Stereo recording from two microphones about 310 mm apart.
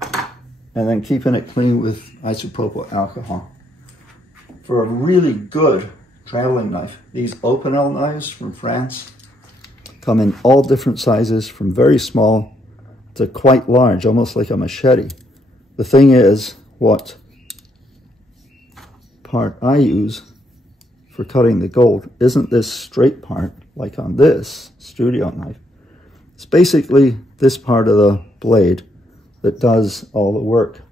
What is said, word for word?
and then keeping it clean with isopropyl alcohol. For a really good traveling knife, these Opinel knives from France come in all different sizes, from very small to quite large, almost like a machete. The thing is, what part I use for cutting the gold isn't this straight part like on this studio knife. It's basically this part of the blade that does all the work.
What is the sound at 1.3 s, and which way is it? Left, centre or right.
Speech, centre.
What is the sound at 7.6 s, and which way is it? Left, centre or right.
Speech, centre.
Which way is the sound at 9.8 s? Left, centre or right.
Centre.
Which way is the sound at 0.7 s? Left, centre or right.
Centre.